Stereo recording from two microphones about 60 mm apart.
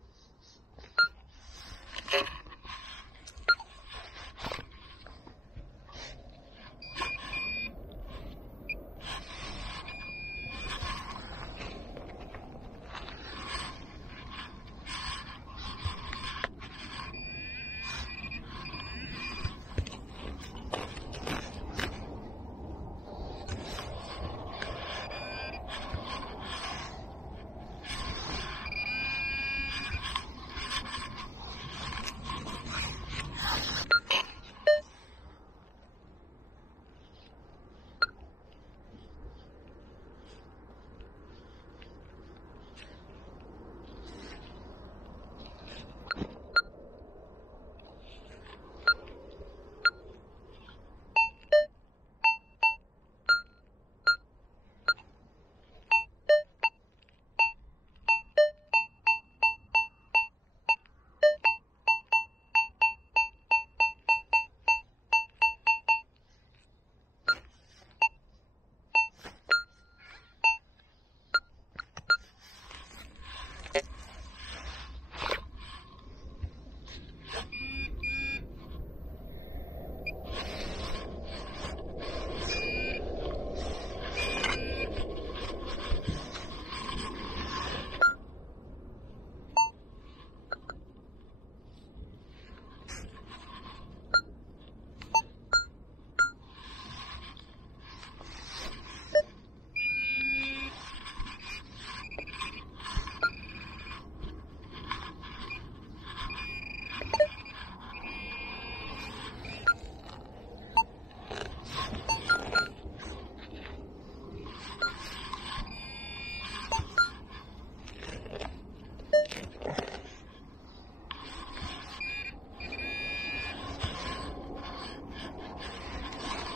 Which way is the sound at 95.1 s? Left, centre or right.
Left.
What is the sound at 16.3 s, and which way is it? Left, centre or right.
Printer, centre.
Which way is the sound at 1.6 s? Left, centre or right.
Centre.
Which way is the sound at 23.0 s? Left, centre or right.
Right.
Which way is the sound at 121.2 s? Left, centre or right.
Centre.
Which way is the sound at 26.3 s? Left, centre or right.
Centre.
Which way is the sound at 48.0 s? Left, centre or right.
Centre.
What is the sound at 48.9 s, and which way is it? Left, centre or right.
Telephone dialing, centre.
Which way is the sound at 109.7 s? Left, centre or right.
Left.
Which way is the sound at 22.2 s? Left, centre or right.
Right.